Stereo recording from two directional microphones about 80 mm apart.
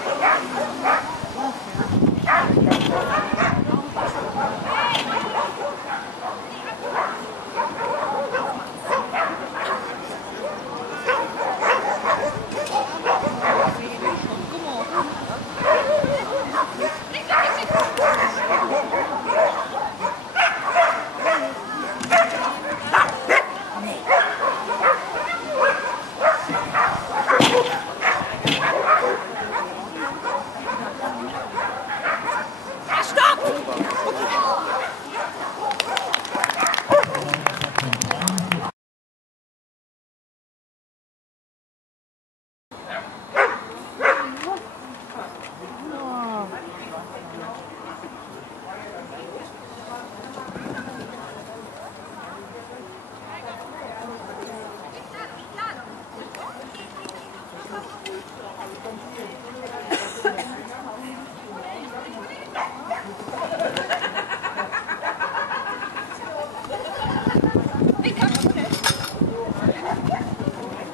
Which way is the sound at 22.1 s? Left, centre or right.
Right.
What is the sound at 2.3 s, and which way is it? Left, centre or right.
Livestock, right.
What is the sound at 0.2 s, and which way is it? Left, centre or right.
Bow-wow, right.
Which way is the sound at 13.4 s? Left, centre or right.
Right.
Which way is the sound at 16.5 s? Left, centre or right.
Right.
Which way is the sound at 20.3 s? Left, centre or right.
Right.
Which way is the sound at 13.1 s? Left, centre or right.
Right.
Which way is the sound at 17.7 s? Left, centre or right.
Right.